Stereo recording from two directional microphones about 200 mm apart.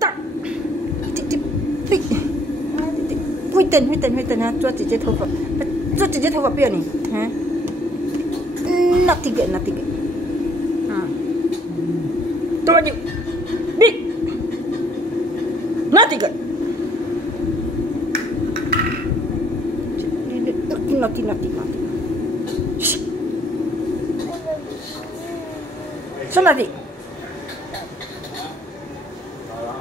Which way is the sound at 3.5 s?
10° right (ahead or behind).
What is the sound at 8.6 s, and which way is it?
Music, 10° right (ahead or behind).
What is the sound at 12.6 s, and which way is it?
A man's voice, 20° right (ahead or behind).